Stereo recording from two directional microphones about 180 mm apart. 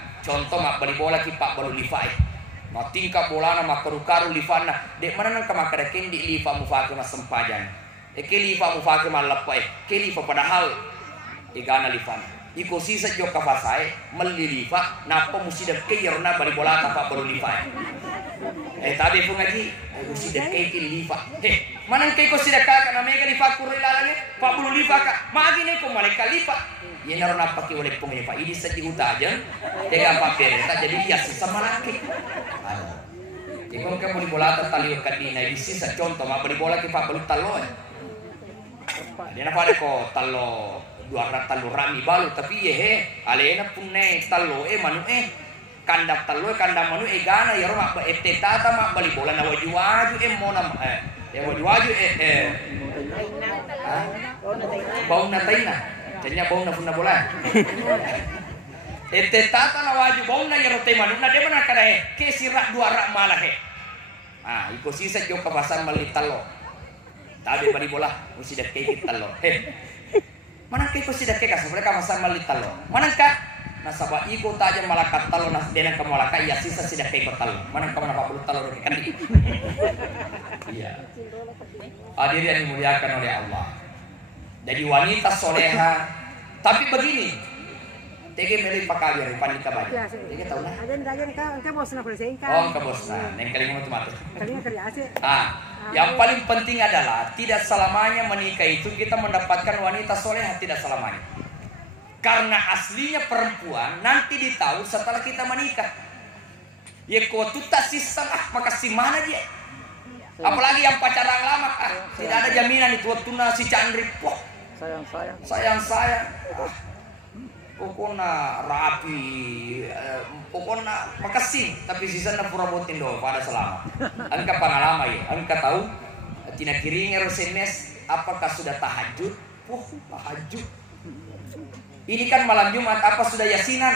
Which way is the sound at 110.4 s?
20° left (ahead or behind).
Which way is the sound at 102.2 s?
20° left (ahead or behind).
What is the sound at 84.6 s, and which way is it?
A woman's voice, 20° left (ahead or behind).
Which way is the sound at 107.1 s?
20° left (ahead or behind).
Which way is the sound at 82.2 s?
20° left (ahead or behind).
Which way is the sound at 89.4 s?
20° left (ahead or behind).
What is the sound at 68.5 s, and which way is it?
A man's voice, 15° left (ahead or behind).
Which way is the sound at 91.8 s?
15° left (ahead or behind).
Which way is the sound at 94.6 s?
15° left (ahead or behind).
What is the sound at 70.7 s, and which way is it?
A woman's voice, 20° left (ahead or behind).